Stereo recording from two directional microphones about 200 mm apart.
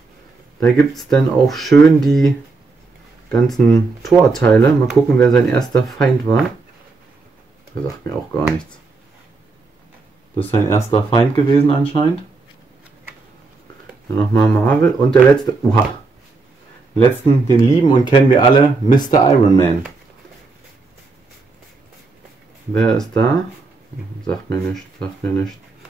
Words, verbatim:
Da gibt es dann auch schön die ganzen Torteile. Mal gucken, wer sein erster Feind war. Der sagt mir auch gar nichts. Das ist sein erster Feind gewesen anscheinend. Dann nochmal Marvel. Und der letzte, uha, den letzten, den lieben und kennen wir alle, Mister Iron Man. Wer ist da? Sagt mir nicht, sagt mir nicht.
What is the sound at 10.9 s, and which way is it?
Speech, 25° left (ahead or behind).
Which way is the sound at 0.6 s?
Centre (ahead or behind).